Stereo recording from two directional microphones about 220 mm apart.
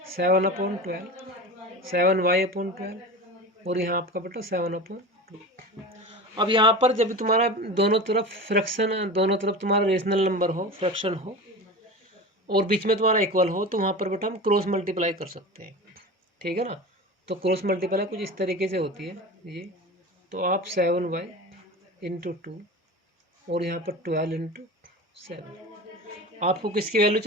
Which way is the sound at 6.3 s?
20° right (ahead or behind).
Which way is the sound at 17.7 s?
45° right (ahead or behind).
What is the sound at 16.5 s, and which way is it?
Speech, 25° right (ahead or behind).